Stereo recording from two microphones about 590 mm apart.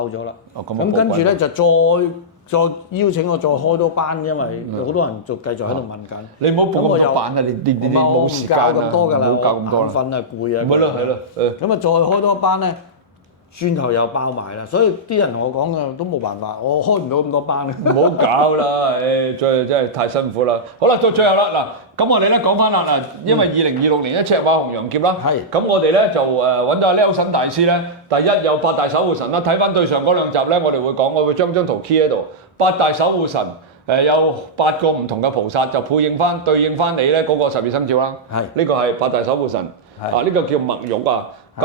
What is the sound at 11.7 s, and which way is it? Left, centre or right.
A man's voice, left.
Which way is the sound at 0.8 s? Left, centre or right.
Left.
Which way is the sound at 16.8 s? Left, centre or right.
Left.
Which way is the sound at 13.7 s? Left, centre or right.
Left.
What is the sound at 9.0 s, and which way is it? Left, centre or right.
Speech, left.